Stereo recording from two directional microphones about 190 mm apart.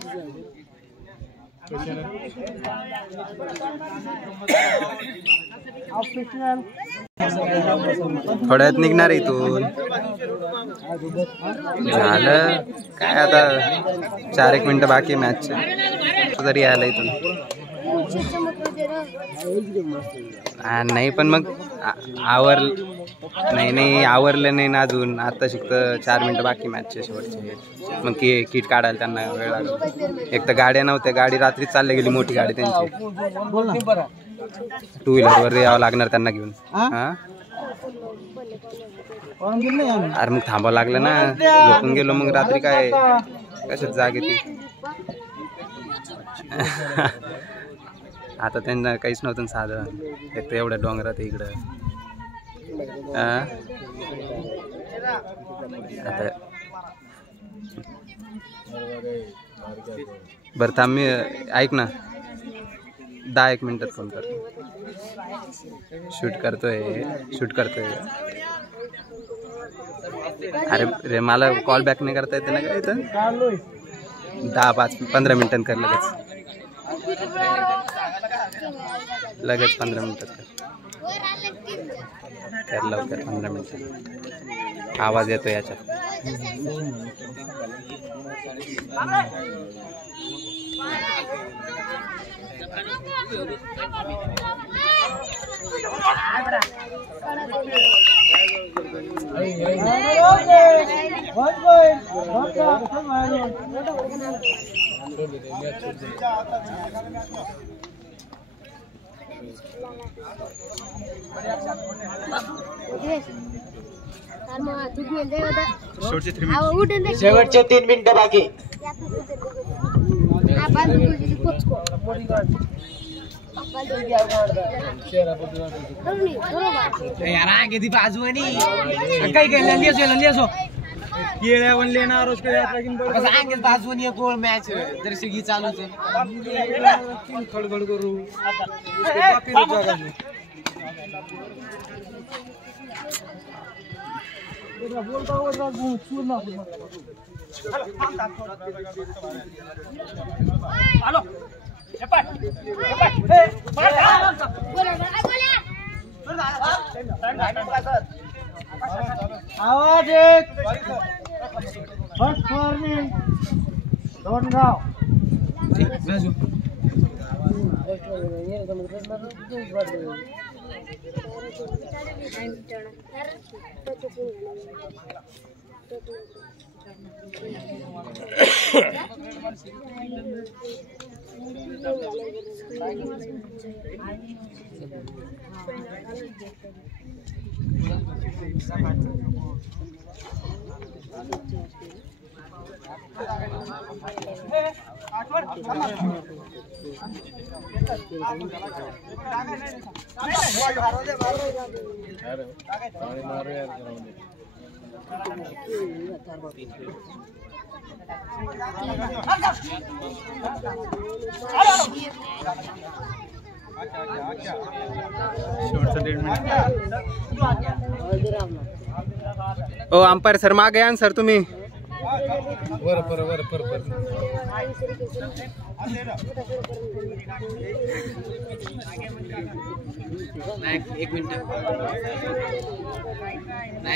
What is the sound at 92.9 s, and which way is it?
Speech, 25° left (ahead or behind).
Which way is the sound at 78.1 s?
65° left (ahead or behind).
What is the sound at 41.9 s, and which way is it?
A man's voice, 5° left (ahead or behind).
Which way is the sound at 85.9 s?
45° left (ahead or behind).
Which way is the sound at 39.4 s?
25° right (ahead or behind).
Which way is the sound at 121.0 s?
50° left (ahead or behind).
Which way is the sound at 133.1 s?
40° left (ahead or behind).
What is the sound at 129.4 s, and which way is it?
Speech, 60° left (ahead or behind).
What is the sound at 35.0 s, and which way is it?
A man's voice, 10° left (ahead or behind).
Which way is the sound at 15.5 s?
55° left (ahead or behind).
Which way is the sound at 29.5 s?
5° right (ahead or behind).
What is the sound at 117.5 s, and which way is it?
Speech, 30° right (ahead or behind).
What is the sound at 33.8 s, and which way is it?
Speech, 30° left (ahead or behind).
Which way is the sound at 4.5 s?
80° left.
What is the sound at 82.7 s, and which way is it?
Speech, 5° left (ahead or behind).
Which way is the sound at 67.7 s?
40° left (ahead or behind).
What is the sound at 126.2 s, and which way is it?
Speech, 5° left (ahead or behind).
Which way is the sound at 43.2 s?
5° left (ahead or behind).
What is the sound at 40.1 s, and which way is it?
A man's voice, 5° left (ahead or behind).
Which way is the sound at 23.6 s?
5° left (ahead or behind).